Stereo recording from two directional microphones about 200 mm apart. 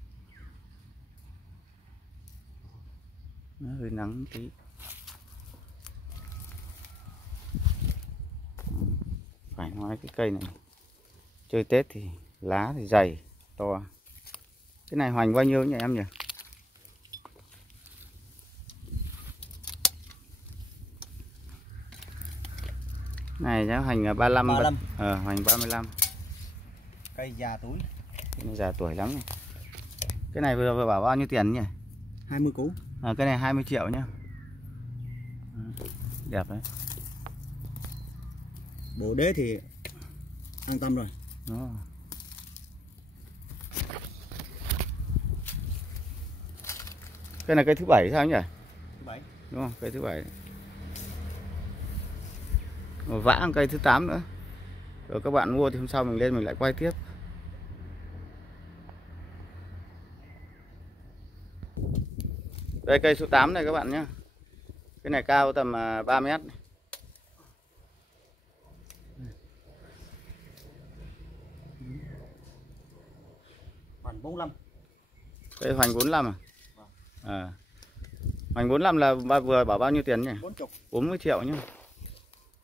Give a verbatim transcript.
Nó hơi nắng tí. Phải nói cái cây này chơi Tết thì lá thì dày to. Cái này hoành bao nhiêu nhỉ em nhỉ? Này giá hoành là ba mươi lăm. ba mươi lăm. Ờ hoành ba mươi lăm. Cây già túi. Cái này già tuổi lắm này. Cái này vừa vừa bảo bao nhiêu tiền nhỉ? hai mươi cú. À, cái này hai mươi triệu nhá. Đẹp đấy. Bộ đế thì an tâm rồi. Đó. Cái này cây thứ bảy sao nhỉ? Thứ bảy. Đúng không? Cây thứ bảy. Vã cây thứ tám nữa. Rồi các bạn mua thì hôm sau mình lên mình lại quay tiếp. Đây cây số tám này các bạn nhé. Cái này cao tầm ba mét. Hoành bốn mươi lăm. Cây hoành bốn mươi lăm à? À. Hoành bốn mươi lăm là ba vừa bảo bao nhiêu tiền nhỉ? bốn mươi triệu nhé.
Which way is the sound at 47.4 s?
5° right (ahead or behind).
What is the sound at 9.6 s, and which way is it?
Speech, 5° left (ahead or behind).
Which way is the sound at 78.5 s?
Centre (ahead or behind).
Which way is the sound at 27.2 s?
45° left (ahead or behind).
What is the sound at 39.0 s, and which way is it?
Speech, 45° left (ahead or behind).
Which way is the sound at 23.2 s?
Centre (ahead or behind).